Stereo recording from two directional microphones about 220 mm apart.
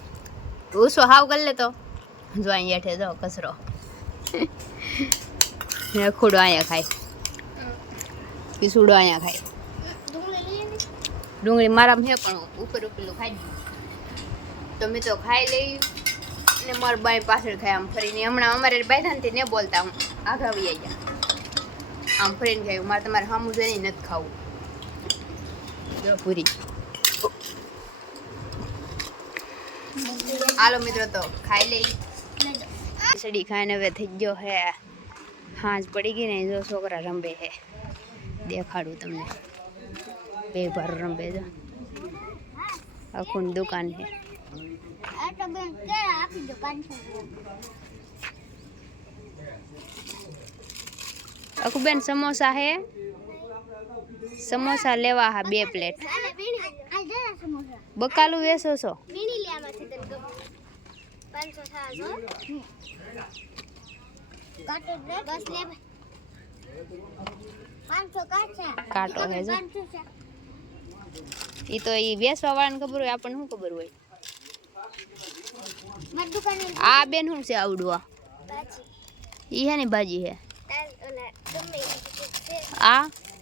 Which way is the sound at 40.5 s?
5° left (ahead or behind).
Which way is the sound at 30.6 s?
Centre (ahead or behind).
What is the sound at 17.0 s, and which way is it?
A woman's voice, 5° right (ahead or behind).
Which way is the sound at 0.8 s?
5° left (ahead or behind).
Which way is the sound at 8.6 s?
25° right (ahead or behind).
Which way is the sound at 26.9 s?
5° left (ahead or behind).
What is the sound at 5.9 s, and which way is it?
A woman's voice, 5° left (ahead or behind).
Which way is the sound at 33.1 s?
5° left (ahead or behind).